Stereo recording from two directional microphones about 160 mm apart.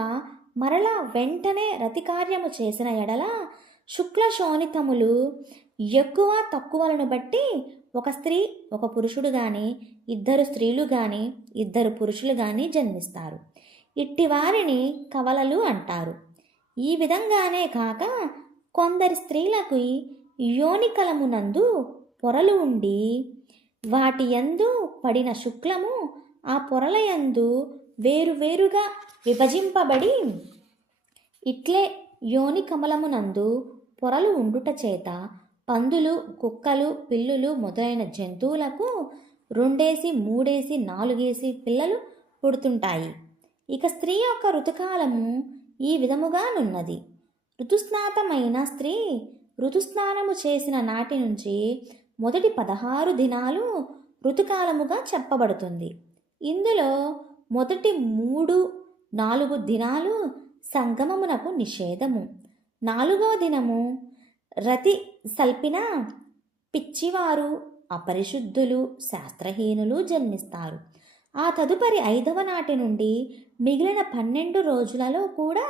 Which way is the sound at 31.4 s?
30° right (ahead or behind).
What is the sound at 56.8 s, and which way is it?
A woman's voice, 30° right (ahead or behind).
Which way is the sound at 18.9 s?
35° right (ahead or behind).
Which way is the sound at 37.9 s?
30° right (ahead or behind).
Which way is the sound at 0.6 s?
35° right (ahead or behind).